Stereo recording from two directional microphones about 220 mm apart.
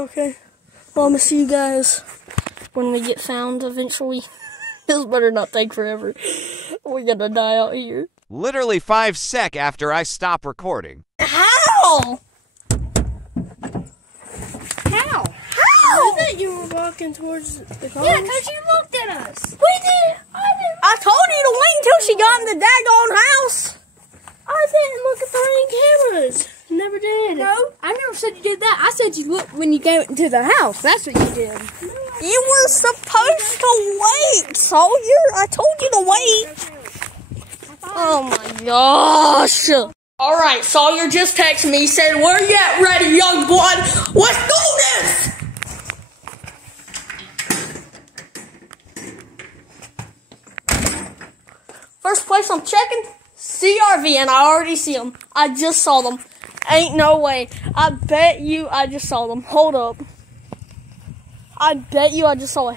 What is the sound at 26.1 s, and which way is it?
Speech, 40° left (ahead or behind).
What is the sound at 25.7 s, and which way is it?
Speech, 50° left (ahead or behind).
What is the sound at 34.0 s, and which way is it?
Speech, 10° left (ahead or behind).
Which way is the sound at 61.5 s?
10° right (ahead or behind).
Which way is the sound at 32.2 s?
Centre (ahead or behind).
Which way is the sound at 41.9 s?
10° right (ahead or behind).